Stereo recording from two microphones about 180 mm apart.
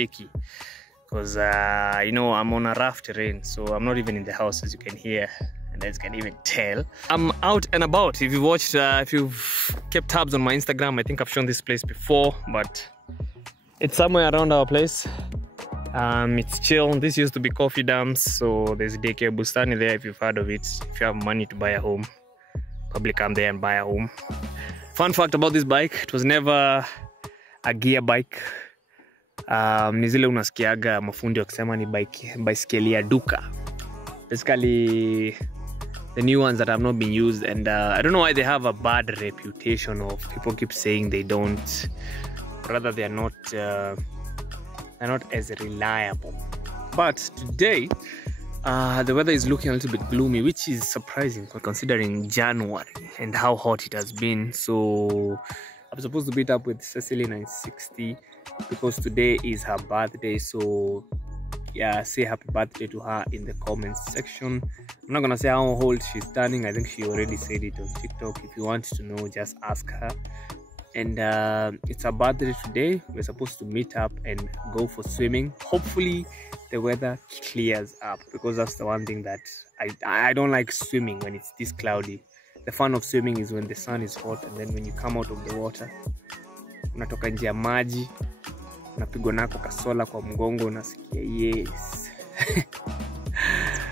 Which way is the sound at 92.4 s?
10° left (ahead or behind).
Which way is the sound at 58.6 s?
Centre (ahead or behind).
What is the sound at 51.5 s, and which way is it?
Music, 10° right (ahead or behind).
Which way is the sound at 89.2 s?
5° left (ahead or behind).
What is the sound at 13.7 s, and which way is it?
Speech, 20° left (ahead or behind).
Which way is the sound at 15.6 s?
5° left (ahead or behind).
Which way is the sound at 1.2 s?
10° left (ahead or behind).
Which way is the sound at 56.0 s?
5° left (ahead or behind).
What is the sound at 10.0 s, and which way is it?
Speech, 10° left (ahead or behind).